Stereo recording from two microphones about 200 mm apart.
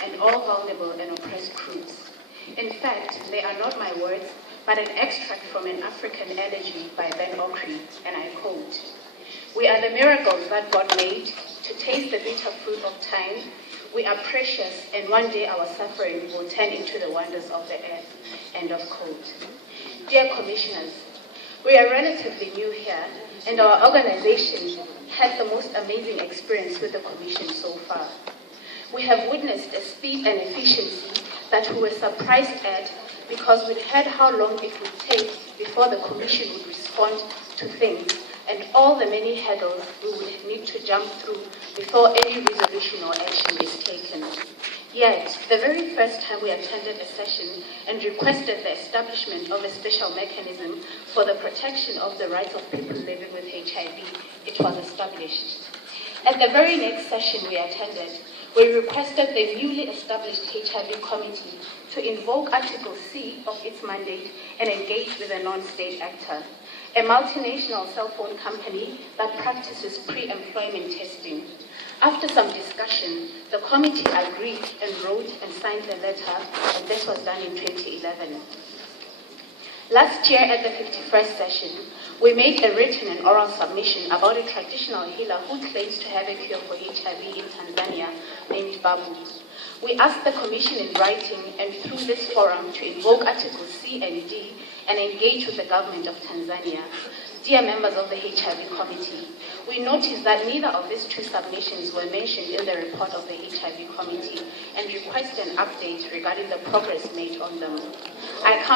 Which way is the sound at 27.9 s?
75° right (ahead or behind).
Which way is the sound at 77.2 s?
70° right (ahead or behind).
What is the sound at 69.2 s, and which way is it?
A woman's voice, 15° right (ahead or behind).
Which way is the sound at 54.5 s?
35° right (ahead or behind).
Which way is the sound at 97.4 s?
70° right (ahead or behind).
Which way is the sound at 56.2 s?
30° right (ahead or behind).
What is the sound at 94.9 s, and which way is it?
A woman's voice, 70° right (ahead or behind).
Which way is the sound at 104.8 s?
70° right (ahead or behind).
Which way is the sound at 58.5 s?
30° right (ahead or behind).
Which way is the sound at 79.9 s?
70° right (ahead or behind).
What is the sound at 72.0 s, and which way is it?
A woman's voice, 60° right (ahead or behind).